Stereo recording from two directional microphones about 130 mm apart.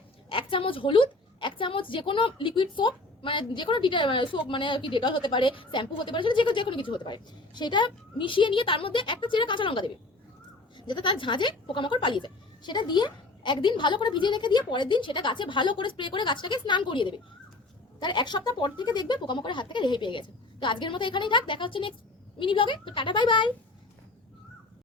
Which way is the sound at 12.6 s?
35° left (ahead or behind).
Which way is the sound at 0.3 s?
45° left (ahead or behind).